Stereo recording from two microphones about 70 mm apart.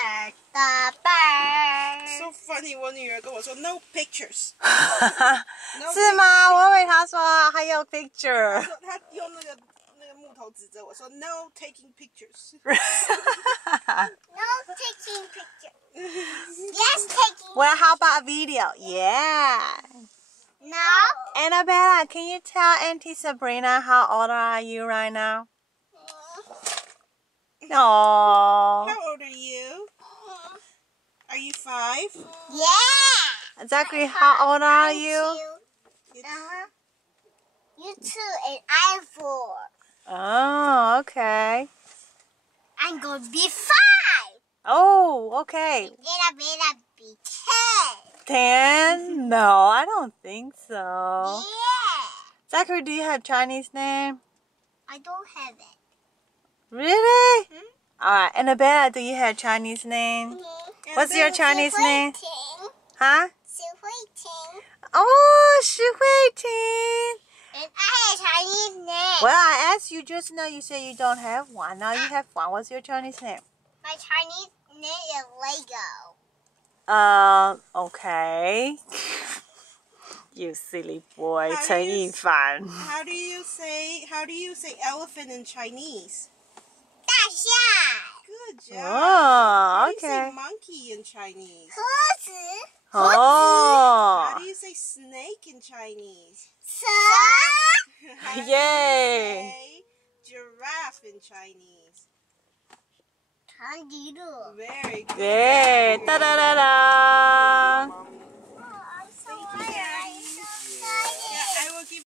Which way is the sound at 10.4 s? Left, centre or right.
Centre.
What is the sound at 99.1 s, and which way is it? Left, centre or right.
Speech, right.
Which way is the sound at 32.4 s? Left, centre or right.
Centre.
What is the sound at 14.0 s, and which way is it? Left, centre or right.
A child's voice, centre.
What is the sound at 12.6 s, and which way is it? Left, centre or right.
Speech, centre.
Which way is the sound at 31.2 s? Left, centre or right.
Right.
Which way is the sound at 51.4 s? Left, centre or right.
Right.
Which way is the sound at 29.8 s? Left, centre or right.
Centre.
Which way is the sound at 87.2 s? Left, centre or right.
Right.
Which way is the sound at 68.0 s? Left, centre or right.
Right.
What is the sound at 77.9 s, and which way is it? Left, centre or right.
Speech, centre.